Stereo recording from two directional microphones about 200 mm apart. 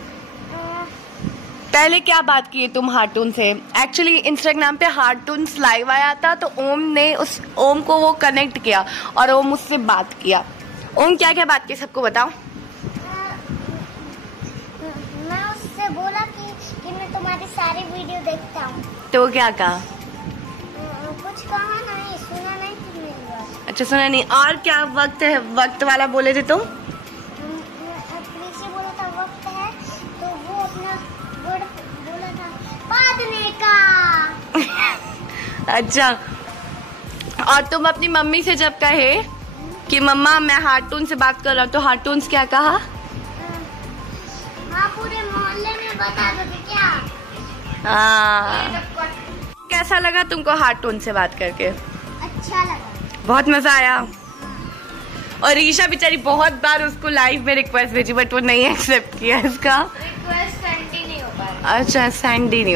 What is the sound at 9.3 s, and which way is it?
A woman's voice, 30° left (ahead or behind).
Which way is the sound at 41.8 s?
25° left (ahead or behind).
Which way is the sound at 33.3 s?
10° left (ahead or behind).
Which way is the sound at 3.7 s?
20° left (ahead or behind).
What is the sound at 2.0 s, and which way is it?
A woman's voice, 25° left (ahead or behind).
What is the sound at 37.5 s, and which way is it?
A woman's voice, 20° left (ahead or behind).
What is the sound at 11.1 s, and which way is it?
A woman's voice, 25° left (ahead or behind).